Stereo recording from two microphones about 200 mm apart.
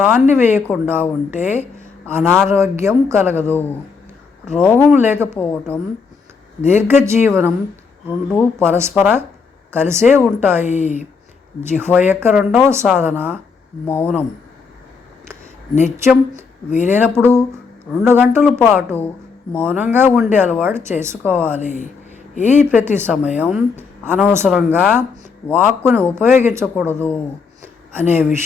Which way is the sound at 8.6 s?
10° right (ahead or behind).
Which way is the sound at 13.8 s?
10° left (ahead or behind).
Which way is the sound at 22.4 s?
10° right (ahead or behind).